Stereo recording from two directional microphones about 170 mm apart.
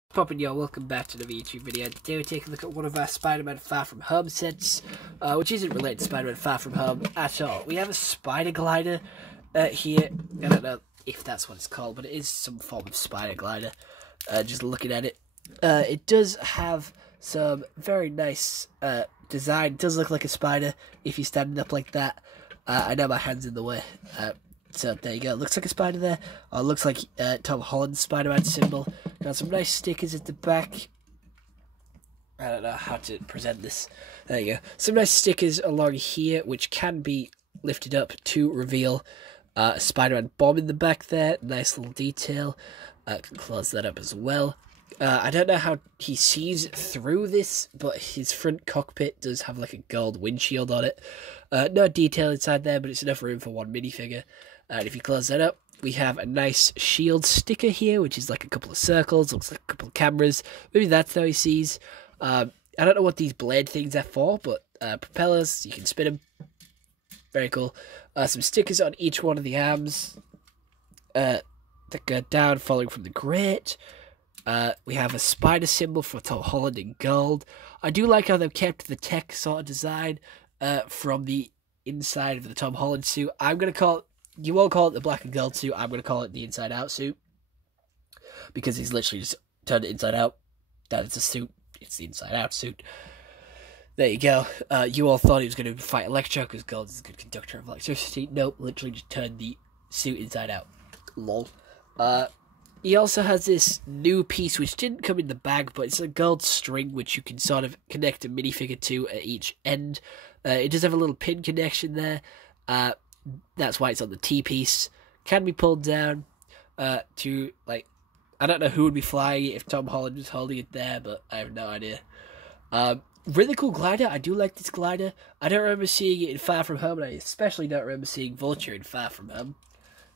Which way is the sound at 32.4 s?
65° right (ahead or behind).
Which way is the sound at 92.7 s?
50° right (ahead or behind).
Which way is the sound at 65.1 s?
60° right (ahead or behind).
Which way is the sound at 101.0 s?
60° right (ahead or behind).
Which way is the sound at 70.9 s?
30° right (ahead or behind).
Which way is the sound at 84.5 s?
40° right (ahead or behind).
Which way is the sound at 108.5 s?
55° right (ahead or behind).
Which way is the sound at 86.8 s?
20° right (ahead or behind).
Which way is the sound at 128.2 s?
30° right (ahead or behind).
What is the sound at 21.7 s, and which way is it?
Speech, 20° right (ahead or behind).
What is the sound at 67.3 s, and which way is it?
Speech, 55° right (ahead or behind).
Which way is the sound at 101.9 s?
60° right (ahead or behind).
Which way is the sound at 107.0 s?
50° right (ahead or behind).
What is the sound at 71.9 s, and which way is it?
Speech, 30° right (ahead or behind).